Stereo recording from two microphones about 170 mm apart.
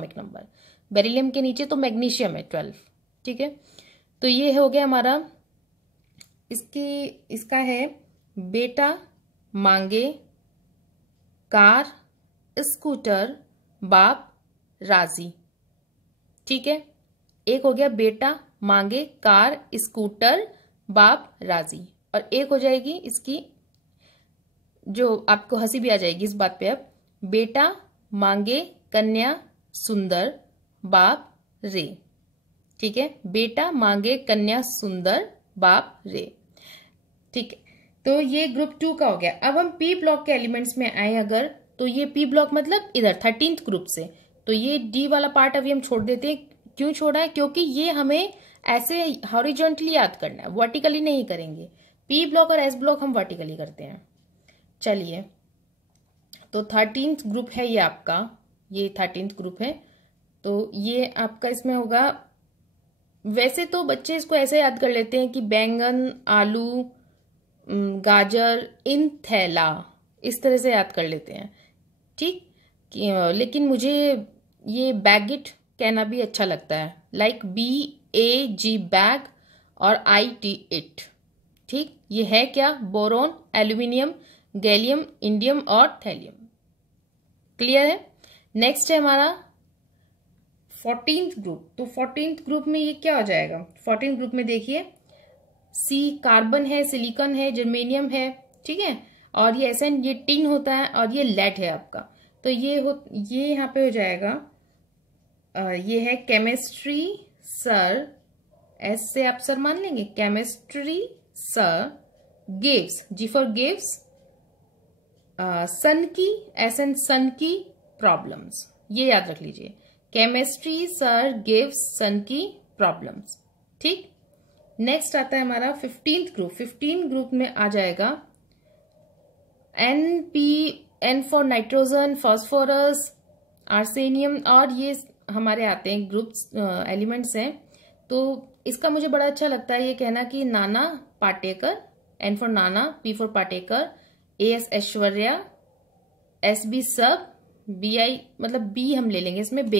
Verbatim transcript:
Atomic number. Beryllium के नीचे तो मैग्नीशियम है ट्वेल्व, ठीक है। तो ये हो गया हमारा, इसकी इसका है बेटा मांगे कार स्कूटर बाप राजी, ठीक है। एक हो गया बेटा मांगे कार स्कूटर बाप राजी, और एक हो जाएगी इसकी जो आपको हंसी भी आ जाएगी इस बात पे, अब बेटा मांगे कन्या सुंदर बाप रे, ठीक है। बेटा मांगे कन्या सुंदर बाप रे, ठीक है। तो ये ग्रुप टू का हो गया। अब हम पी ब्लॉक के एलिमेंट्स में आए अगर, तो ये पी ब्लॉक मतलब इधर थर्टीन्थ ग्रुप से, तो ये डी वाला पार्ट अभी हम छोड़ देते हैं। क्यों छोड़ा है? क्योंकि ये हमें ऐसे हॉरिजॉन्टली याद करना है, वर्टिकली नहीं करेंगे। पी ब्लॉक और एस ब्लॉक हम वर्टिकली करते हैं। चलिए, तो थर्टीन्थ ग्रुप है ये आपका, ये थर्टीन्थ ग्रुप है। तो ये आपका इसमें होगा, वैसे तो बच्चे इसको ऐसे याद कर लेते हैं कि बैंगन, आलू, गाजर इन थैला, इस तरह से याद कर लेते हैं, ठीक। लेकिन मुझे ये बैगिट कहना भी अच्छा लगता है, लाइक बी ए जी बैग और आई टी इट, ठीक। ये है क्या? बोरोन, एल्यूमिनियम, गैलियम, इंडियम और थैलियम। क्लियर है? नेक्स्ट है हमारा फोर्टीन्थ ग्रुप। तो फोर्टीन्थ ग्रुप में ये क्या हो जाएगा? फोर्टीन्थ ग्रुप में देखिए, सी कार्बन है, सिलिकॉन है, जर्मेनियम है, ठीक है। और ये एस एन, ये टिन होता है, और ये लेड है आपका। तो ये हो ये यहाँ पे हो जाएगा, आ, ये है केमिस्ट्री सर, एस से आप सर मान लेंगे, chemistry sir gives, ji for gives, सन की, एस एन सन की प्रॉब्लम्स, ये याद रख लीजिए। केमिस्ट्री सर गिव्स सन की प्रॉब्लम्स, ठीक। नेक्स्ट आता है हमारा फिफ्टीन्थ ग्रुप। फिफ्टीन ग्रुप में आ जाएगा N P, N for nitrogen, phosphorus, आर्सेनियम, और ये हमारे आते हैं ग्रुप्स, एलिमेंट्स हैं। तो इसका मुझे बड़ा अच्छा लगता है ये कहना कि Nana Patekar, N for Nana, P for Patekar, A S Aishwarya, S B सब, बी आई मतलब बी हम ले लेंगे इसमें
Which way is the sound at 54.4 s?
45° right (ahead or behind).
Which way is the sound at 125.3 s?
60° right (ahead or behind).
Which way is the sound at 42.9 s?
40° right (ahead or behind).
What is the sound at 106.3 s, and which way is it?
A woman's voice, 55° right (ahead or behind).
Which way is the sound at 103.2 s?
70° right (ahead or behind).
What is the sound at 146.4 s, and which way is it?
Speech, 45° right (ahead or behind).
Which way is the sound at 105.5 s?
55° right (ahead or behind).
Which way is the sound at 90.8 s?
50° right (ahead or behind).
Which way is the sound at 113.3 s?
45° right (ahead or behind).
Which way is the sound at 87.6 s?
35° right (ahead or behind).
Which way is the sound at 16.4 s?
35° right (ahead or behind).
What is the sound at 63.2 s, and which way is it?
Speech, 40° right (ahead or behind).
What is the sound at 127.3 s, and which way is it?
A woman's voice, 50° right (ahead or behind).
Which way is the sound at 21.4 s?
35° right (ahead or behind).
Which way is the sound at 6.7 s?
40° right (ahead or behind).